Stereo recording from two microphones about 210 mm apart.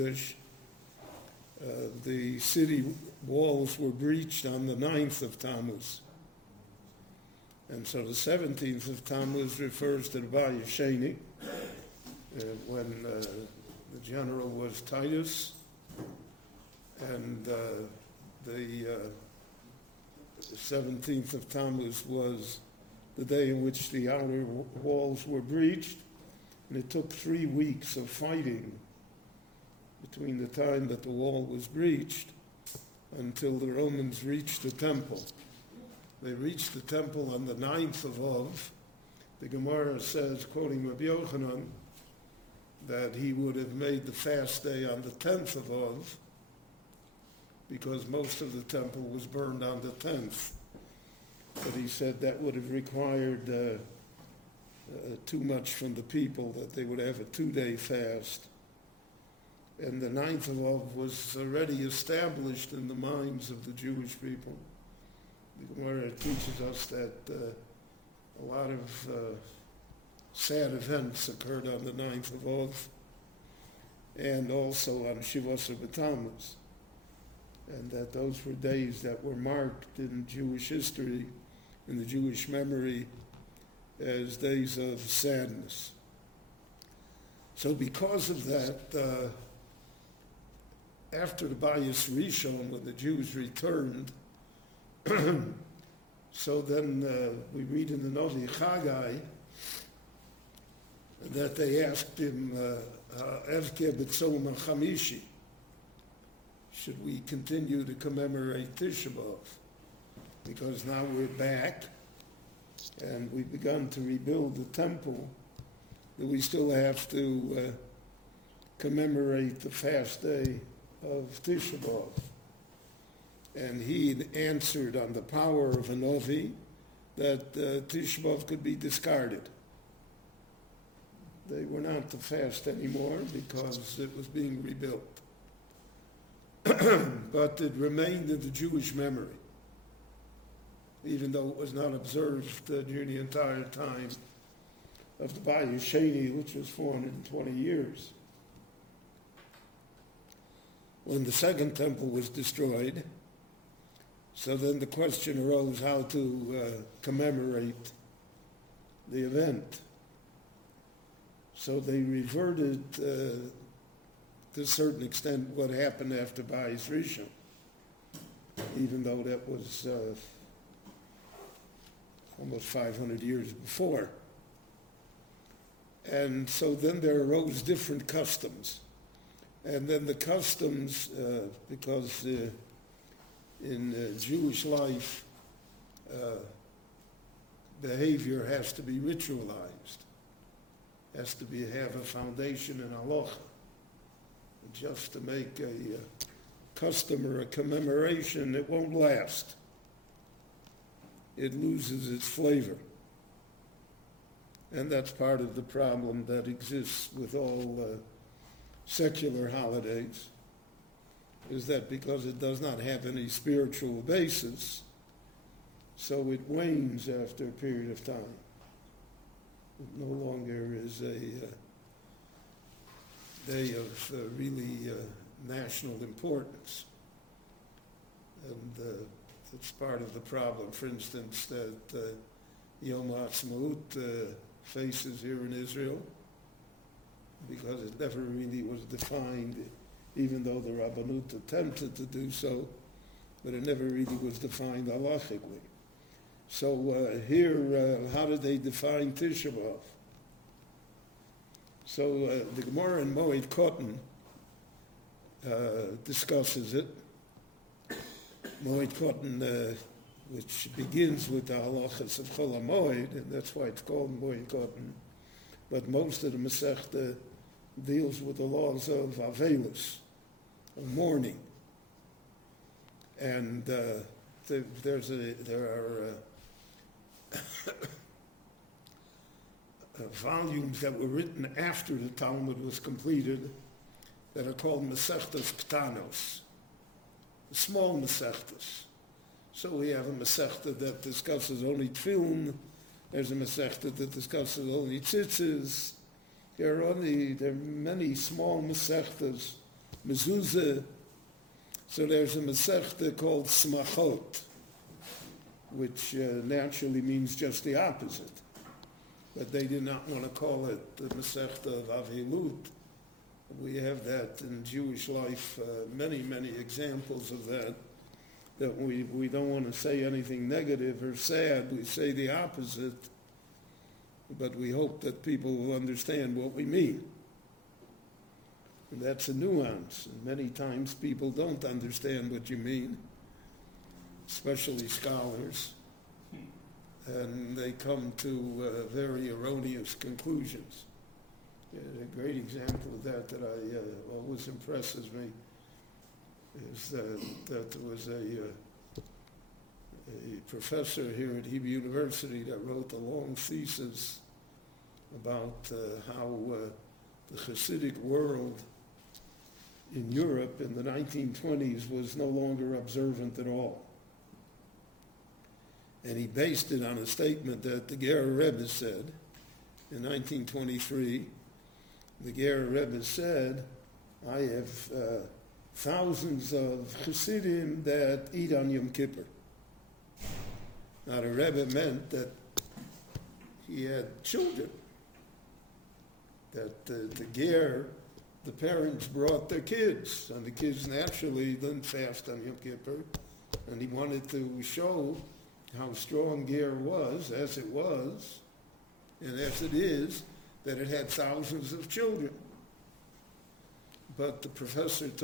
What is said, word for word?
which uh, the city walls were breached on the ninth of Tammuz. And so the seventeenth of Tammuz refers to the Vayesheni, uh, when uh, the general was Titus, and uh, the uh, seventeenth of Tammuz was the day in which the outer walls were breached, and it took three weeks of fighting between the time that the wall was breached until the Romans reached the temple. They reached the temple on the ninth of Av. The Gemara says, quoting Rabbi Yochanan, that he would have made the fast day on the tenth of Av, because most of the temple was burned on the tenth. But he said that would have required uh, uh, too much from the people, that they would have a two-day fast. And the ninth of Av was already established in the minds of the Jewish people. The Gemara teaches us that uh, a lot of uh, sad events occurred on the ninth of Av, and also on Shivasar B'Tammuz, and that those were days that were marked in Jewish history, in the Jewish memory, as days of sadness. So because of that, uh, after the Bayis Rishon, when the Jews returned, so then uh, we read in the Novi Chagai that they asked him, Evke B'Tzom HaChamishi, should we continue to commemorate Tisha B'Av? Because now we're back, and we've begun to rebuild the temple, that we still have to uh, commemorate the fast day of Tisha B'Av. And he answered on the power of a Novi that uh, Tisha B'Av could be discarded. They were not to fast anymore because it was being rebuilt. But it remained in the Jewish memory, even though it was not observed uh, during the entire time of the Vayesheni, which was four hundred twenty years. When the second temple was destroyed, so then the question arose how to uh, commemorate the event. So they reverted uh, to a certain extent what happened after Bayis Rishon, even though that was uh, almost five hundred years before. And so then there arose different customs. And then the customs, uh, because uh, in uh, Jewish life, uh, behavior has to be ritualized, has to be have a foundation in halacha. Just to make a, a custom or a commemoration, it won't last. It loses its flavor. And that's part of the problem that exists with all uh, secular holidays, is that because it does not have any spiritual basis, so it wanes after a period of time. It no longer is a uh, day of uh, really uh, national importance. And uh, it's part of the problem, for instance, that uh, Yom Ha'atzmaut uh, faces here in Israel, because it never really was defined, even though the Rabbanut attempted to do so, but it never really was defined halachically. So uh, here, uh, how did they define Tisha B'Av? So uh, the Gemara in Moed Katan uh, discusses it. Moed Katan, uh, which begins with the halachas of Chol HaMoed, and that's why it's called Moed Katan. But most of the Masechta deals with the laws of Avelis, of mourning. And uh, there, there's a, there are uh, uh, volumes that were written after the Talmud was completed that are called Masechtas Ktanos, small Masechtas. So we have a Masechta that discusses only Tefillin, there's a Masechta that discusses only Tzitzis, there are only, there are many small Masechtas, Mezuzah. So there's a Masechta called Smachot, which uh, naturally means just the opposite. But they did not want to call it the Masechta of Avilut. We have that in Jewish life, uh, many, many examples of that, that we, we don't want to say anything negative or sad, we say the opposite, but we hope that people will understand what we mean. And that's a nuance, and many times people don't understand what you mean, especially scholars, and they come to uh, very erroneous conclusions. A great example of that that I uh, always impresses me is that, that there was a, uh, a professor here at Hebrew University that wrote a long thesis about uh, how uh, the Hasidic world in Europe in the nineteen twenties was no longer observant at all. And he based it on a statement that the Ger Rebbe said in nineteen twenty-three. The Ger Rebbe said, I have uh, thousands of Hasidim that eat on Yom Kippur. Now the Rebbe meant that he had children, that uh, the Ger, the parents brought their kids, and the kids naturally didn't fast on Yom Kippur, and he wanted to show how strong Ger was, as it was, and as it is, that it had thousands of children. But the professor told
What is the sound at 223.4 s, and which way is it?
Speech, 60° left (ahead or behind).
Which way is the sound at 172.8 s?
55° left (ahead or behind).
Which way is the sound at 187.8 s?
60° left (ahead or behind).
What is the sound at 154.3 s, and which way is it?
A man's voice, 55° left (ahead or behind).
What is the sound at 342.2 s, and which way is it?
A man's voice, 60° left (ahead or behind).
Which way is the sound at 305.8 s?
55° left (ahead or behind).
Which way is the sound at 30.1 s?
55° left (ahead or behind).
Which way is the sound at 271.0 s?
55° left (ahead or behind).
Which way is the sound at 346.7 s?
60° left (ahead or behind).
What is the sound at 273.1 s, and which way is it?
A man's voice, 55° left (ahead or behind).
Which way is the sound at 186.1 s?
60° left (ahead or behind).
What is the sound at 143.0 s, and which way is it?
A man's voice, 60° left (ahead or behind).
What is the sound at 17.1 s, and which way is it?
Speech, 60° left (ahead or behind).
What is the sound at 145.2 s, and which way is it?
A man's voice, 55° left (ahead or behind).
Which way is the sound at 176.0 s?
55° left (ahead or behind).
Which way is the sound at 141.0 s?
65° left (ahead or behind).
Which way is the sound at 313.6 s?
65° left (ahead or behind).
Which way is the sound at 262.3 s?
60° left (ahead or behind).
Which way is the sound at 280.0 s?
60° left (ahead or behind).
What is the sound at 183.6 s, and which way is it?
Speech, 60° left (ahead or behind).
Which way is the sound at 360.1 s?
55° left (ahead or behind).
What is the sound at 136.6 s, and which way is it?
Speech, 60° left (ahead or behind).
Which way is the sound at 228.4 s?
60° left (ahead or behind).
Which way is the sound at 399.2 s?
65° left (ahead or behind).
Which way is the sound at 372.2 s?
55° left (ahead or behind).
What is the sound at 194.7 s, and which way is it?
A man's voice, 60° left (ahead or behind).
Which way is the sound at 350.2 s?
60° left (ahead or behind).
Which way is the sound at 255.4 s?
60° left (ahead or behind).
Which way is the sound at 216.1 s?
55° left (ahead or behind).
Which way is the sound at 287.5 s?
65° left (ahead or behind).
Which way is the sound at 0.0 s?
60° left (ahead or behind).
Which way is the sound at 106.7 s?
60° left (ahead or behind).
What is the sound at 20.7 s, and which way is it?
Speech, 60° left (ahead or behind).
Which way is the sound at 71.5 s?
60° left (ahead or behind).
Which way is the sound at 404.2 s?
60° left (ahead or behind).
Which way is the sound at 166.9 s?
55° left (ahead or behind).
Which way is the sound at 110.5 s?
60° left (ahead or behind).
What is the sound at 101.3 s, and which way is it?
A man's voice, 60° left (ahead or behind).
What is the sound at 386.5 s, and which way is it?
A man's voice, 60° left (ahead or behind).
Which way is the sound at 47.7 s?
65° left (ahead or behind).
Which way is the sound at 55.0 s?
55° left (ahead or behind).